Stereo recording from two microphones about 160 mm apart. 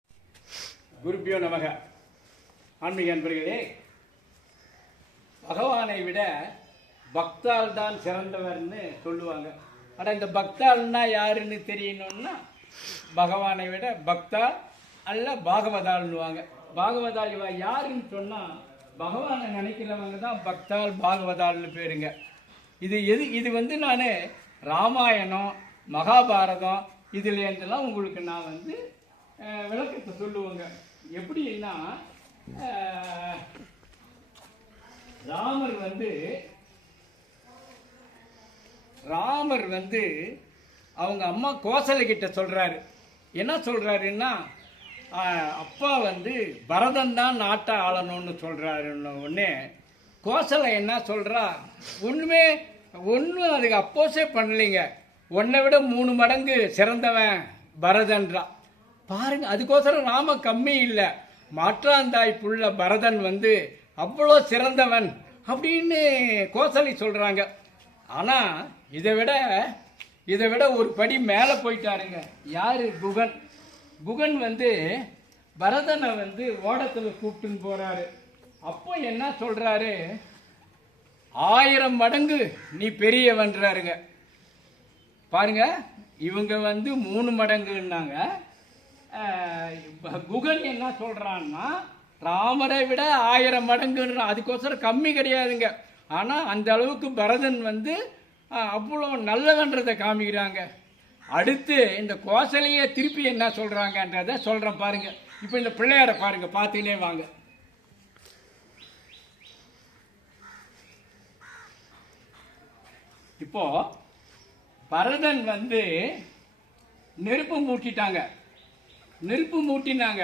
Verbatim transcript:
குருப்பியோ நமக. ஆன்மீக அன்பர்களே, பகவானை விட பக்தால் தான் சிறந்தவர்னு சொல்லுவாங்க. ஆனால் இந்த பக்தால்னா யாருன்னு தெரியணும்னா பகவானை விட பக்தால் அல்ல பாகவதாள்னுவாங்க. பாகவதாள் இவ யாருன்னு சொன்னால் பகவானை நினைக்கிறவங்க தான் பக்தால் பாகவதாள்னு பேருங்க. இது எது இது வந்து நான் ராமாயணம் மகாபாரதம் இதில் இருந்தெல்லாம் உங்களுக்கு நான் வந்து விளக்கத்தை சொல்லுவேங்க. எப்படின்னா ராமர் வந்து ராமர் வந்து அவங்க அம்மா கோசலை கிட்ட சொல்கிறாரு. என்ன சொல்கிறாருன்னா, அப்பா வந்து பரதன் தான் நாட்டை ஆளணும்னு சொல்கிறாருன்னு ஒன்று. கோசலை என்ன சொல்கிறா, ஒன்றுமே ஒன்றும் அதுக்கு அப்போஸே பண்ணலைங்க. ஒன்றை விட மூணு மடங்கு சிறந்தவன் பரதன்றா. பாருங்க, அதுக்கோசரம் ராம கம்மி இல்லை, மாற்றாந்தாய் புள்ள பரதன் வந்து அவ்வளோ சிறந்தவன் அப்படின்னு கோசலை சொல்கிறாங்க. ஆனால் இதை விட இதை விட ஒரு படி மேலே போயிட்டாருங்க. யார்? குகன். குகன் வந்து பரதனை வந்து ஓடத்தில் கூப்பிட்டுன்னு போகிறாரு. அப்போ என்ன சொல்கிறாரு, ஆயிரம் மடங்கு நீ பெரியவன்றாருங்க. பாருங்க, இவங்க வந்து மூணு மடங்குன்னாங்க. குகன் என்ன சொல்கிறான்னா ராமரை விட ஆயிரம் மடங்குன்ற, அதுக்கோசரம் கம்மி கிடையாதுங்க. ஆனால் அந்த அளவுக்கு பரதன் வந்து அவ்வளோ நல்லவன்றதை காமிக்கிறாங்க. அடுத்து இந்த கோசலையே திருப்பி என்ன சொல்கிறாங்கன்றதை சொல்கிறேன் பாருங்க. இப்போ இந்த பிள்ளையாரை பாருங்க, பார்த்துக்கினே வாங்க. இப்போ பரதன் வந்து நெருப்பு மூட்டிட்டாங்க நெருப்பு மூட்டினாங்க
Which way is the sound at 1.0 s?
15° left (ahead or behind).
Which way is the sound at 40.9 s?
20° left (ahead or behind).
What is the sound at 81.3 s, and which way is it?
A man's voice, 15° left (ahead or behind).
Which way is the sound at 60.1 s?
15° left (ahead or behind).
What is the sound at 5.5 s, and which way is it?
A man's voice, 15° left (ahead or behind).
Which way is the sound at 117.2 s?
Centre (ahead or behind).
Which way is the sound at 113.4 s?
10° left (ahead or behind).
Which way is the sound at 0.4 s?
Centre (ahead or behind).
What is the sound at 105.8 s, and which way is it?
A man's voice, 20° left (ahead or behind).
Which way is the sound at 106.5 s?
50° left (ahead or behind).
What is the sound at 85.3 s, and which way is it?
Speech, 20° left (ahead or behind).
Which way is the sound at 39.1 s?
15° left (ahead or behind).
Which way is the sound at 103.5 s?
5° right (ahead or behind).